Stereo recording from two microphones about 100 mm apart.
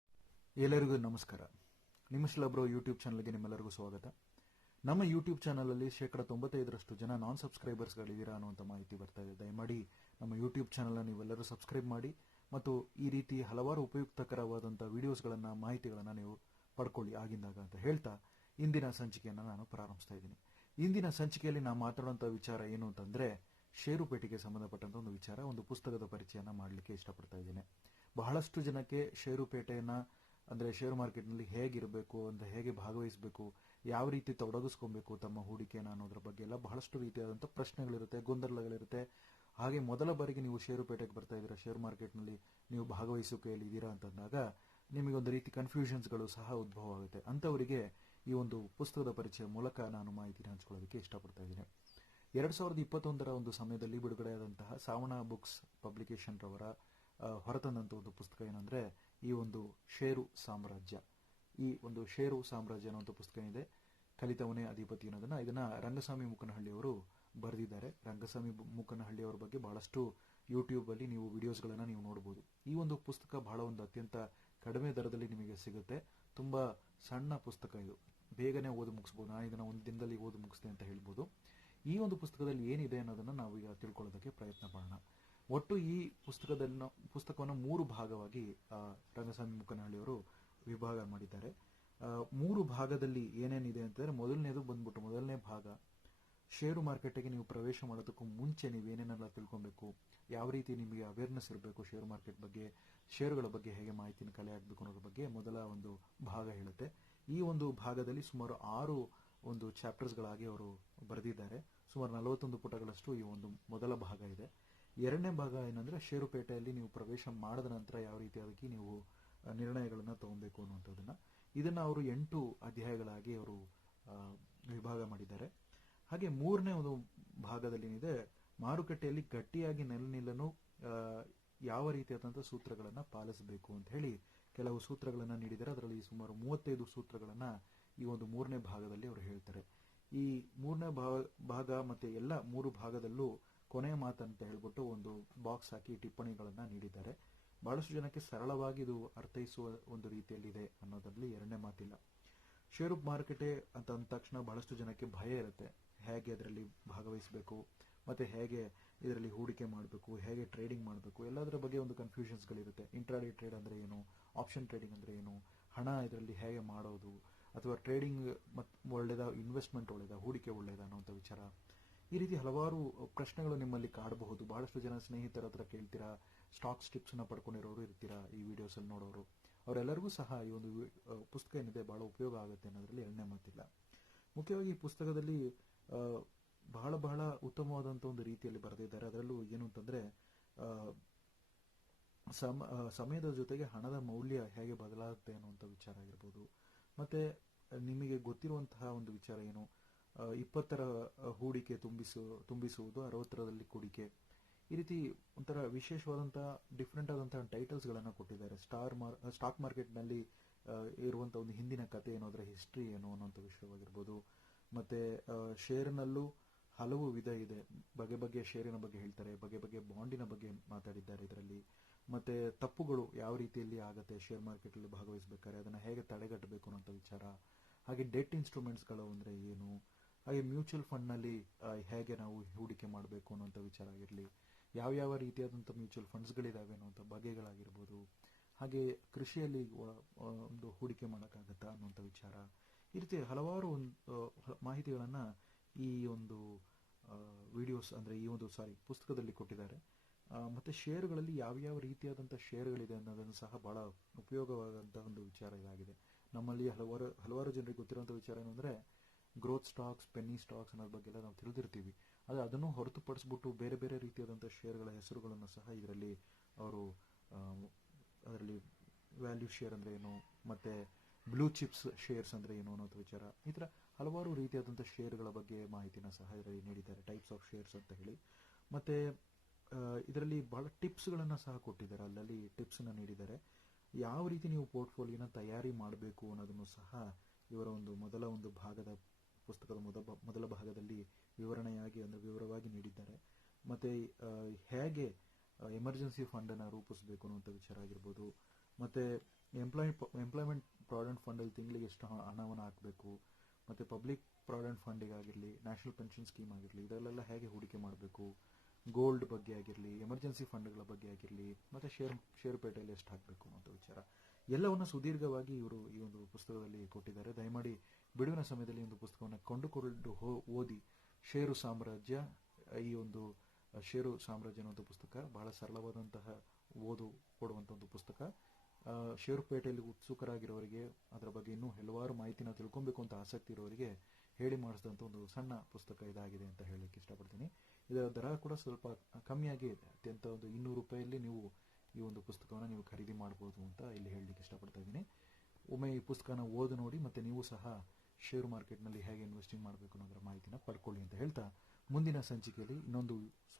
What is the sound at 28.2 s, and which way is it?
Speech, 30° left (ahead or behind).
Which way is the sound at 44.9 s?
20° left (ahead or behind).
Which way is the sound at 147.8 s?
20° left (ahead or behind).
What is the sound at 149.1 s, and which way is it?
Speech, 20° left (ahead or behind).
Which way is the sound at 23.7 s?
25° left (ahead or behind).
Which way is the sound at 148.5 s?
5° left (ahead or behind).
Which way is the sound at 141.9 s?
20° left (ahead or behind).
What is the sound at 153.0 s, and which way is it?
Speech, 20° left (ahead or behind).